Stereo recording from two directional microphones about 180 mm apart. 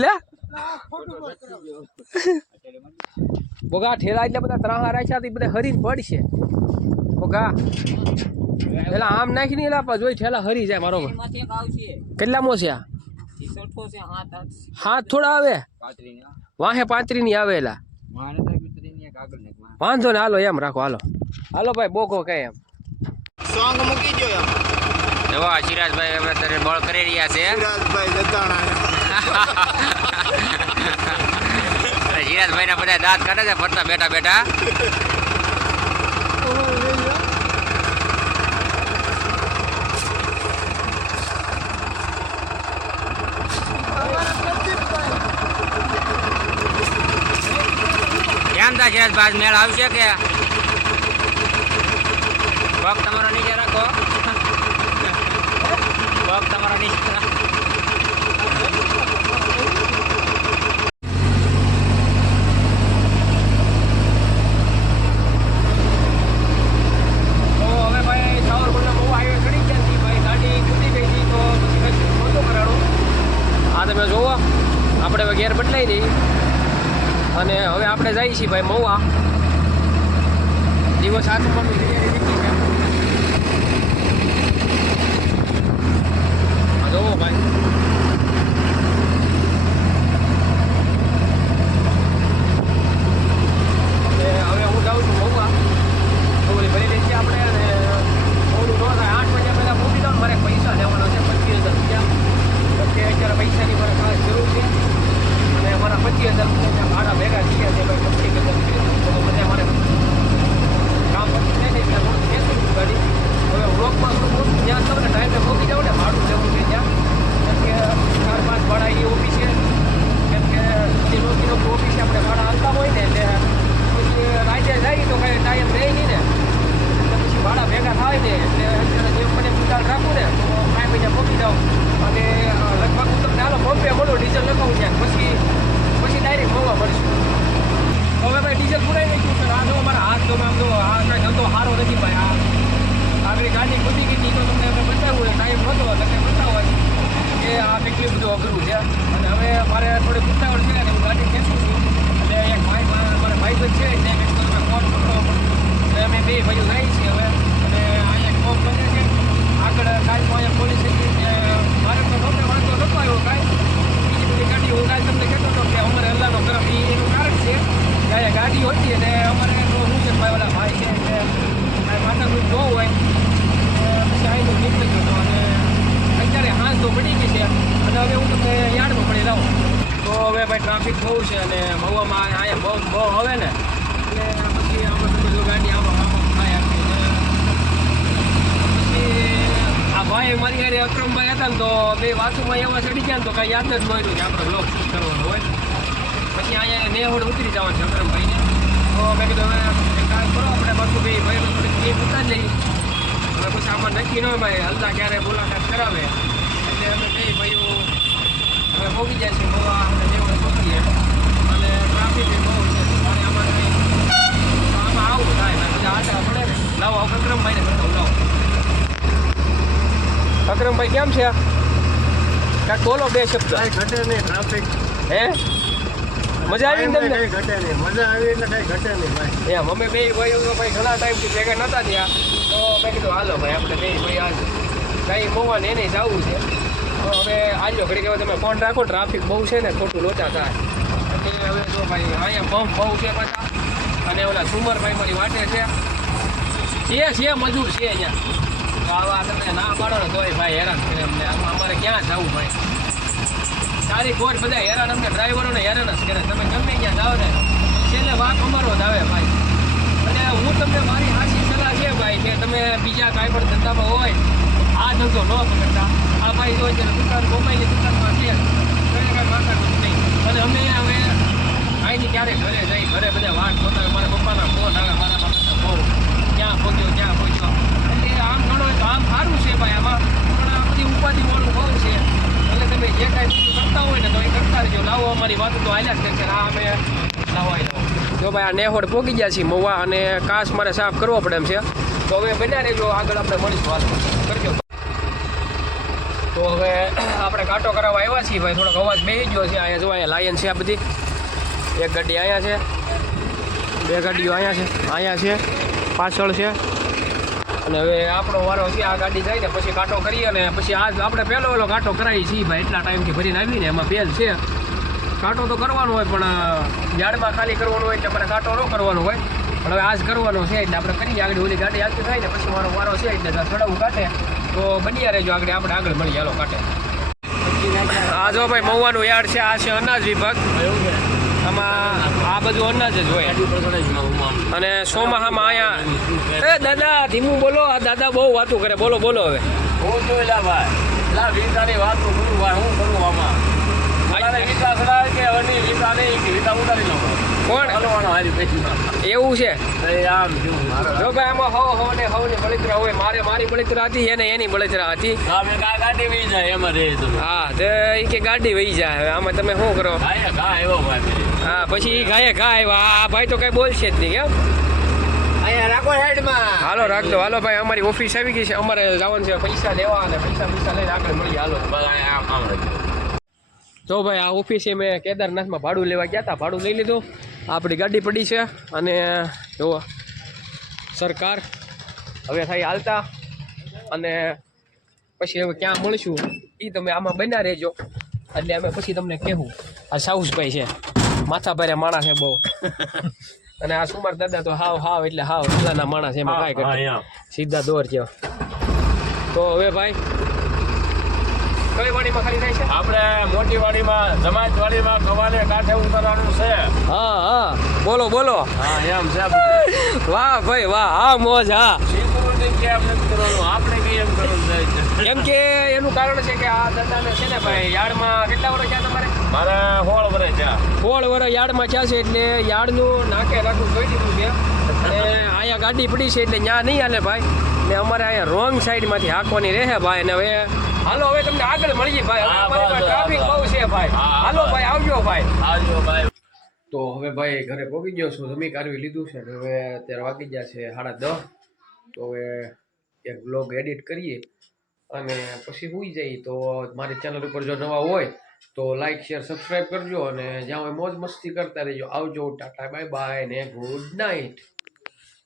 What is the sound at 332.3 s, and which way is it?
Speech, 30° left (ahead or behind).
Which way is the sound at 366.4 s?
10° left (ahead or behind).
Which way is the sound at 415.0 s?
45° left (ahead or behind).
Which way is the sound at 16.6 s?
Centre (ahead or behind).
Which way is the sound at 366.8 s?
5° right (ahead or behind).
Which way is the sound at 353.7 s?
25° left (ahead or behind).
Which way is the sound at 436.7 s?
15° left (ahead or behind).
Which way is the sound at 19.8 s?
10° right (ahead or behind).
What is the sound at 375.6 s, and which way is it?
Speech, 15° left (ahead or behind).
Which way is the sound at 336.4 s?
25° left (ahead or behind).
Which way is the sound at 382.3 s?
5° left (ahead or behind).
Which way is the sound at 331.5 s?
15° left (ahead or behind).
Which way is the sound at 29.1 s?
Centre (ahead or behind).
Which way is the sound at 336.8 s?
40° left (ahead or behind).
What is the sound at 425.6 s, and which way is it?
Speech, 20° left (ahead or behind).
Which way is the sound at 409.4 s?
25° left (ahead or behind).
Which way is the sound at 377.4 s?
15° left (ahead or behind).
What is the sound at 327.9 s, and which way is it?
Speech, 15° left (ahead or behind).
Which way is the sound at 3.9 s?
20° left (ahead or behind).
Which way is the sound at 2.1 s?
Centre (ahead or behind).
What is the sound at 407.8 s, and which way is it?
A man's voice, 20° left (ahead or behind).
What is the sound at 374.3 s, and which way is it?
Speech, 45° left (ahead or behind).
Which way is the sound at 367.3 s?
15° left (ahead or behind).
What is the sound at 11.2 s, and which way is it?
Speech, 25° right (ahead or behind).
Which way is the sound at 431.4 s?
5° left (ahead or behind).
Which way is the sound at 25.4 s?
5° left (ahead or behind).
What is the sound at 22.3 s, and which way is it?
Speech, centre (ahead or behind).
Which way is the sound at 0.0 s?
Centre (ahead or behind).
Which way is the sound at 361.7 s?
45° left (ahead or behind).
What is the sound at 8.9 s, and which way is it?
Speech, 20° left (ahead or behind).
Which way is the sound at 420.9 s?
40° left (ahead or behind).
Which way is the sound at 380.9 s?
45° left (ahead or behind).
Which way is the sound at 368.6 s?
45° left (ahead or behind).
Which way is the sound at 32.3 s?
Centre (ahead or behind).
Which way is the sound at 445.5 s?
5° left (ahead or behind).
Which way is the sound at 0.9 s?
40° left (ahead or behind).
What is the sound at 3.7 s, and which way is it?
Speech, 40° left (ahead or behind).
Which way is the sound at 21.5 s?
40° left (ahead or behind).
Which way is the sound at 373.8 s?
25° left (ahead or behind).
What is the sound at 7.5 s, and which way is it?
Speech, 55° left (ahead or behind).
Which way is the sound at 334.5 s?
5° left (ahead or behind).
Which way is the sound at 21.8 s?
20° left (ahead or behind).